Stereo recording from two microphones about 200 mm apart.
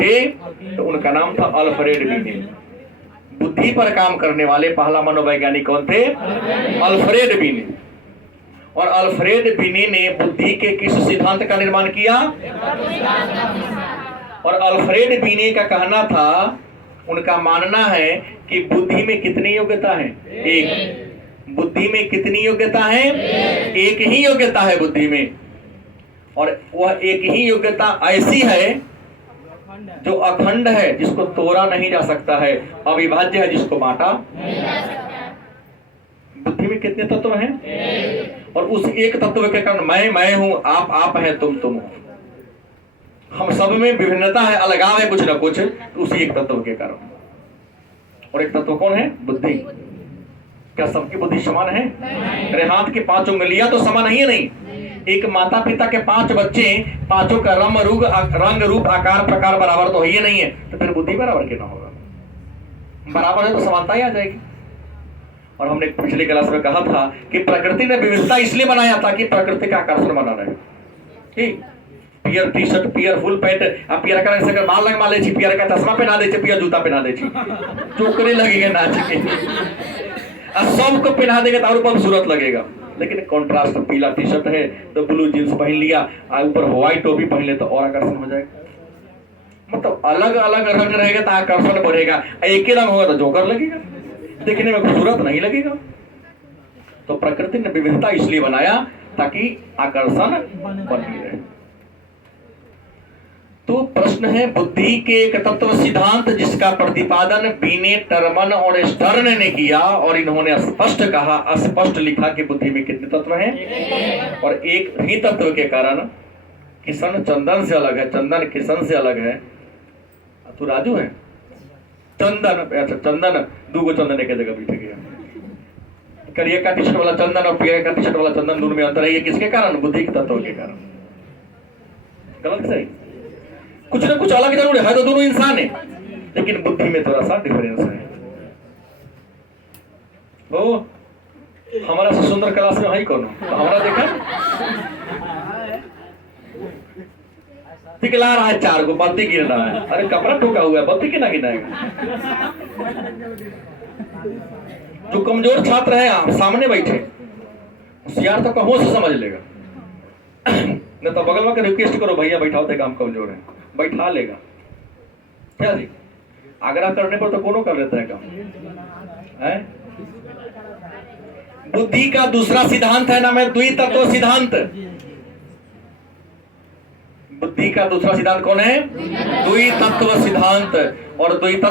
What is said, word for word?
तो उनका नाम था अल्फ्रेड बीने। बुद्धि पर काम करने वाले पहला मनोवैज्ञानिक कौन थे? अल्फ्रेड बीने। और अल्फ्रेड बीने ने बुद्धि के किस सिद्धांत का निर्माण किया? और अल्फ्रेड बीने का कहना था, उनका मानना है कि बुद्धि में कितनी योग्यता है? एक। बुद्धि में कितनी योग्यता है? एक ही योग्यता है बुद्धि में। और वह एक ही योग्यता ऐसी है जो अखंड है, जिसको तोड़ा नहीं जा सकता है, अविभाज्य है, जिसको बांटा नहीं जा सकता। बुद्धि में कितने तत्व हैं? और उस एक तत्व के कारण मैं मैं हूं, आप आप हैं, तुम तुम हो। हम सब में विभिन्नता है, अलगाव है कुछ ना कुछ, उसी एक तत्व के कारण। और एक तत्व कौन है? बुद्धि। क्या सबकी बुद्धि समान है? अरे हाथ की पांच उंगलियां तो समान ही नहीं। एक माता पिता के पांच बच्चे, पांचों का रंग रूप रंग रूप आकार प्रकार बराबर तो ही नहीं है, तो फिर बुद्धि बराबर क्यों ना होगा? बराबर है तो समानता ही आ जाएगी। और हमने पिछले क्लास में कहा था कि प्रकृति ने विविधता इसलिए बनाया था कि प्रकृति का आकर्षण बना रहे। ठीक, पियर टी शर्ट, पियर फुल पैंट, आप पियर का से माल लग माले छी, पियर का चश्मा पहना दे छी, पियर जूता पहना दे छी, चोकरे लगेगा नाच के, और सबको पहना देगा तो और खूबसूरत लगेगा। लेकिन कॉन्ट्रास्ट, पीला टी शर्ट है तो ब्लू जींस पहन लिया, ऊपर व्हाइट टोपी पहन ले तो और आकर्षण हो जाएगा। मतलब अलग अलग रंग रहेगा तो आकर्षण बढ़ेगा, एक ही रंग होगा तो जोकर लगेगा, देखने में खूबसूरत नहीं लगेगा। तो प्रकृति ने विविधता इसलिए बनाया ताकि आकर्षण बनी रहे। तो प्रश्न है, बुद्धि के एक तत्व सिद्धांत जिसका प्रतिपादन बीने, टर्मन और स्टर्न ने किया, और इन्होंने स्पष्ट कहा, स्पष्ट लिखा कि बुद्धि में कितने तत्व हैं? और एक ही तत्व के कारण किशन चंदन से अलग है, चंदन किशन से अलग है। तू राजू है, चंदन, अच्छा चंदन दूगो चंदन एक जगह बैठ गया। करिया का टी शर्ट वाला चंदन और पियर का टी शर्ट वाला चंदन, दोनों में अंतर है। ये किसके कारण? बुद्धि के तत्व के कारण। गलत सही? कुछ ना कुछ अलग जरूर है, तो दोनों इंसान है, लेकिन बुद्धि में थोड़ा सा डिफरेंस है। तो हमारा से सुंदर क्लास में है कौन? तो हमारा देखा दिखला रहा है, चार को बत्ती गिर रहा है। अरे कपड़ा ठोका हुआ है, बत्ती कितना गिराएगा? जो कमजोर छात्र है आप सामने बैठे, होशियार तो कहों से समझ लेगा, नहीं तो बगल में रिक्वेस्ट करो, भैया बैठाओ थे, काम कमजोर है, बैठा लेगा। क्या जी, आग्रह करने पर तो कौन कर लेता है काम है? बुद्धि का दूसरा सिद्धांत है ना, मैं द्वितत्व सिद्धांत। बुद्धि का दूसरा सिद्धांत कौन है? द्वितत्व सिद्धांत। और द्वितत्व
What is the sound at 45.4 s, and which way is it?
Speech, 45° right (ahead or behind).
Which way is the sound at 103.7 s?
45° right (ahead or behind).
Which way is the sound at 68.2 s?
45° right (ahead or behind).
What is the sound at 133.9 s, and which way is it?
A man's voice, 45° right (ahead or behind).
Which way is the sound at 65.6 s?
45° right (ahead or behind).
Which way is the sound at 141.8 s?
45° right (ahead or behind).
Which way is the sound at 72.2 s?
45° right (ahead or behind).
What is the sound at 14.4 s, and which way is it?
A man's voice, 45° right (ahead or behind).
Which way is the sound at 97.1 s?
45° right (ahead or behind).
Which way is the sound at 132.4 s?
45° right (ahead or behind).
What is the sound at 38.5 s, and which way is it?
A man's voice, 45° right (ahead or behind).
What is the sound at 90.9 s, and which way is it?
Speech, 45° right (ahead or behind).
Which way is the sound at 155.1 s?
45° right (ahead or behind).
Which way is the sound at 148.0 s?
45° right (ahead or behind).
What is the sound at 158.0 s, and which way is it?
A man's voice, 45° right (ahead or behind).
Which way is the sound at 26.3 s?
45° right (ahead or behind).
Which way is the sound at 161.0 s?
50° right (ahead or behind).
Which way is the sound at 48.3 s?
45° right (ahead or behind).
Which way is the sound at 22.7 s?
45° right (ahead or behind).